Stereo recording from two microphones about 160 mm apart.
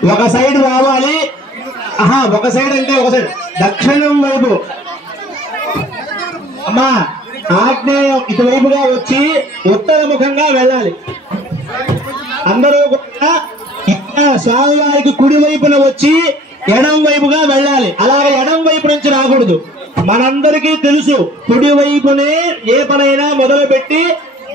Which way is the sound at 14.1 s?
45° right (ahead or behind).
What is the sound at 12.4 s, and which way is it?
A man's voice, 55° right (ahead or behind).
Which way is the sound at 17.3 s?
30° right (ahead or behind).